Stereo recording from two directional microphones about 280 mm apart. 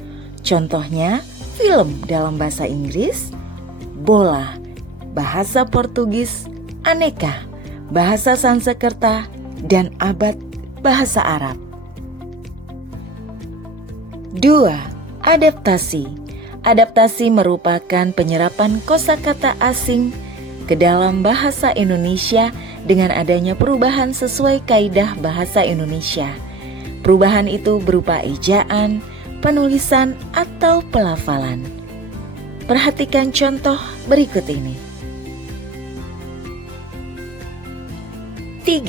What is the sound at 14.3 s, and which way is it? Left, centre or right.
A woman's voice, right.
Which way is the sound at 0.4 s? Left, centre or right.
Centre.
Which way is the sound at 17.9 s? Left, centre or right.
Right.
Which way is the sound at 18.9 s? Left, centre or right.
Right.